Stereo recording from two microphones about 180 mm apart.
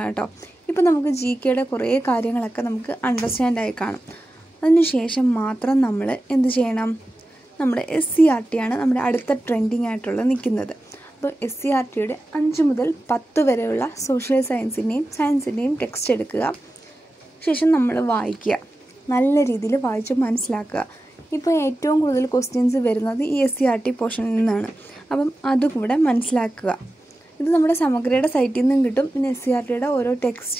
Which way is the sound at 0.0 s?
5° left (ahead or behind).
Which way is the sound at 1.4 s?
10° left (ahead or behind).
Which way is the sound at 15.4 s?
10° left (ahead or behind).